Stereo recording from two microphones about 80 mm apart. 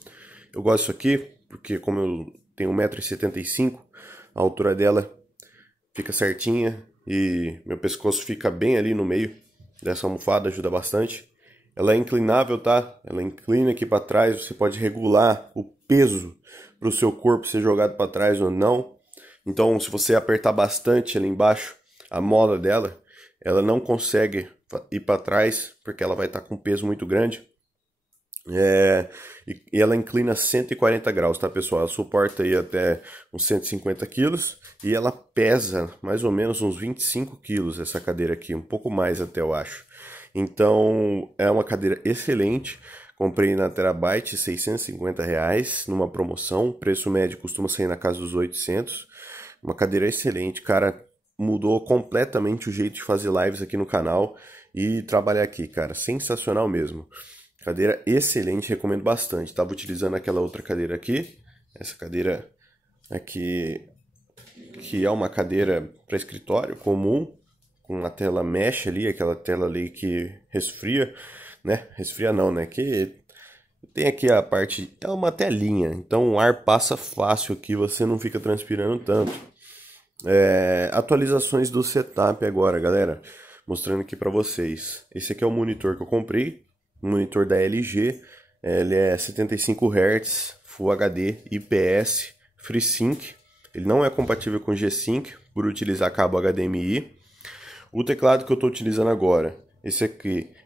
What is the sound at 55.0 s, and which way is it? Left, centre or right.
Speech, right.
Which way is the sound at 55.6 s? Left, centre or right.
Right.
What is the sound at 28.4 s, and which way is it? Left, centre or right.
Speech, right.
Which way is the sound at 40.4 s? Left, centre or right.
Right.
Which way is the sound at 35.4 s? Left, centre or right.
Centre.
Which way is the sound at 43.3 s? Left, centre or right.
Right.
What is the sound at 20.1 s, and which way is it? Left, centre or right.
Speech, centre.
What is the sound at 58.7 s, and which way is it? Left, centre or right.
Speech, right.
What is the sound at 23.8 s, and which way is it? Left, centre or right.
Speech, centre.